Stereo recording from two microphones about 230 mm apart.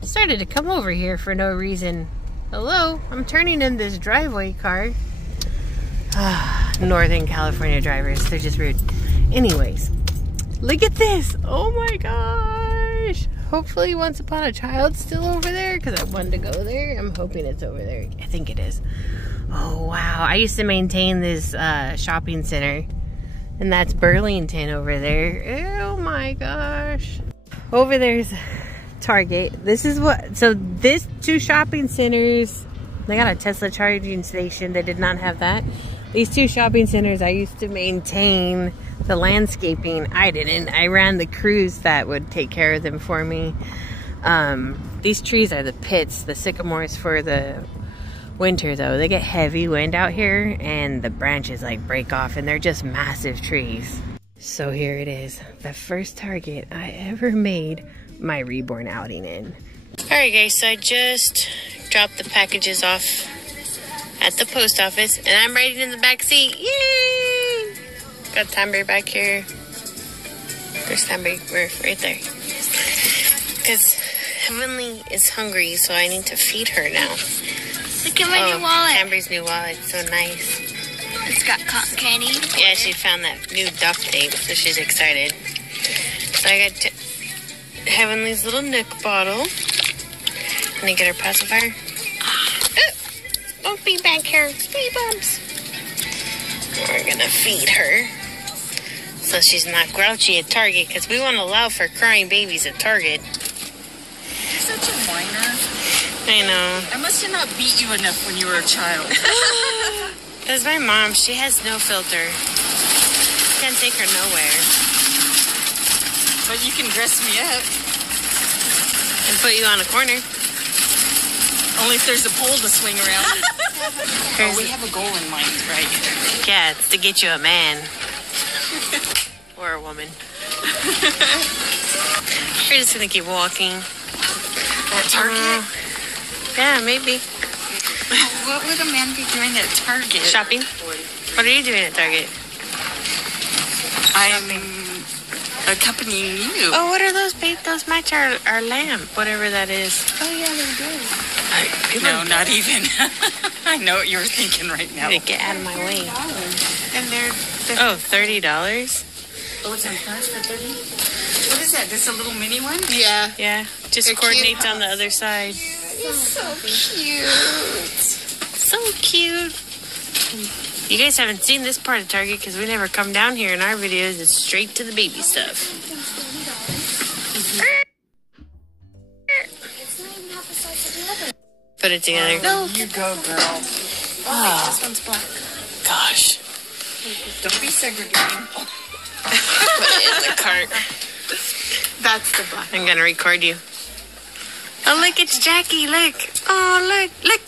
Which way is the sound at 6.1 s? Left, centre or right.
Centre.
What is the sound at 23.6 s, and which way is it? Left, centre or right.
Speech, centre.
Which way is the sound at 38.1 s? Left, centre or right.
Centre.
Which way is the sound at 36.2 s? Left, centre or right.
Left.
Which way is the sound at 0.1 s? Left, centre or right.
Centre.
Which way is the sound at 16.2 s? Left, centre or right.
Right.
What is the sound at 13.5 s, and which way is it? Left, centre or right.
Speech, centre.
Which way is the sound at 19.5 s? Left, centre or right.
Centre.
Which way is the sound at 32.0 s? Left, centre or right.
Left.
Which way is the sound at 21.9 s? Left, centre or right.
Centre.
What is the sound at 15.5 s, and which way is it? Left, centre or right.
Speech, centre.